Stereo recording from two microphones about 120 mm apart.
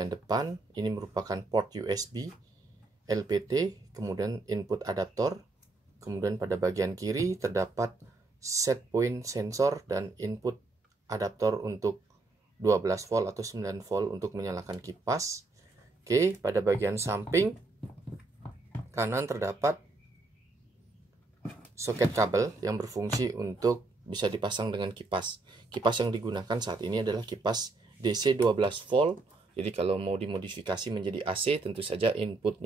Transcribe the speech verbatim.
Yang depan ini merupakan port U S B, L P T, kemudian input adaptor. Kemudian pada bagian kiri terdapat set point sensor dan input adaptor untuk dua belas volt atau sembilan volt untuk menyalakan kipas. Oke, pada bagian samping kanan terdapat soket kabel yang berfungsi untuk bisa dipasang dengan kipas. Kipas yang digunakan saat ini adalah kipas D C dua belas volt. Jadi kalau mau dimodifikasi menjadi A C, tentu saja inputnya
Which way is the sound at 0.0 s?
35° right (ahead or behind).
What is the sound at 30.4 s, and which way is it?
Speech, 40° right (ahead or behind).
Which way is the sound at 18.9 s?
25° right (ahead or behind).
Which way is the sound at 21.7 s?
25° right (ahead or behind).